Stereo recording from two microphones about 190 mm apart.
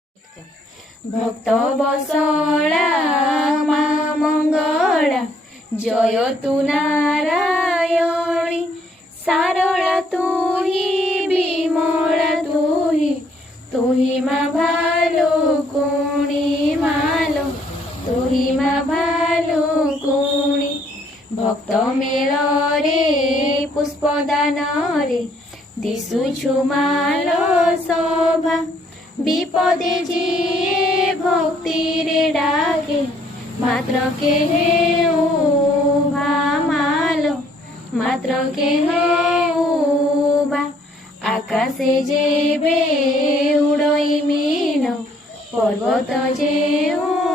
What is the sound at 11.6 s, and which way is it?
Mantra, 5° right (ahead or behind).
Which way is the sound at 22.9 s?
40° left (ahead or behind).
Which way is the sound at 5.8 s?
5° right (ahead or behind).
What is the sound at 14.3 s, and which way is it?
Music, centre (ahead or behind).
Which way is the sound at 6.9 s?
Centre (ahead or behind).